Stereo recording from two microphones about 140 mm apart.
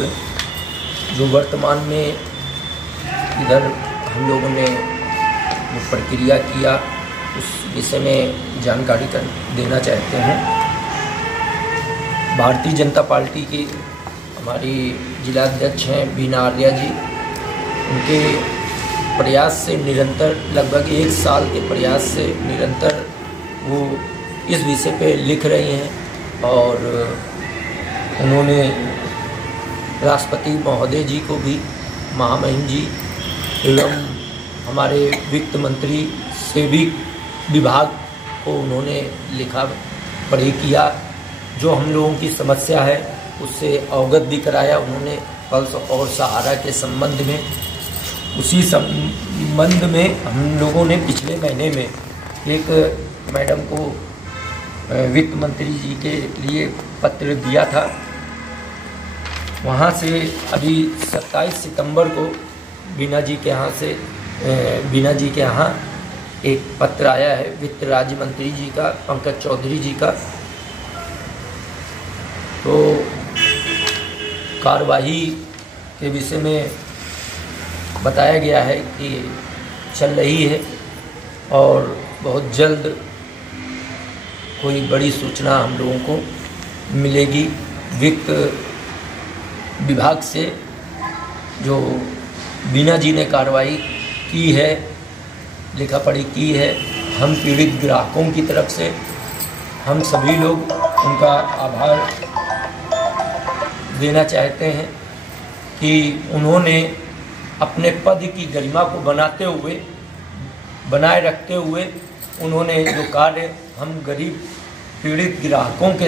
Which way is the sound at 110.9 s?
5° left (ahead or behind).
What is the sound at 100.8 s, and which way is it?
Music, 10° left (ahead or behind).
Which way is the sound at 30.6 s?
5° left (ahead or behind).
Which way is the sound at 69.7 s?
10° left (ahead or behind).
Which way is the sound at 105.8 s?
5° left (ahead or behind).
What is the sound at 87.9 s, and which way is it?
Speech, centre (ahead or behind).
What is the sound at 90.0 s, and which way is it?
Speech, centre (ahead or behind).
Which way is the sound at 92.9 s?
Centre (ahead or behind).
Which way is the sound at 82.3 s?
5° left (ahead or behind).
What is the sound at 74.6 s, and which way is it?
Speech, 5° left (ahead or behind).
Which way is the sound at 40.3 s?
10° left (ahead or behind).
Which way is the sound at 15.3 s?
10° left (ahead or behind).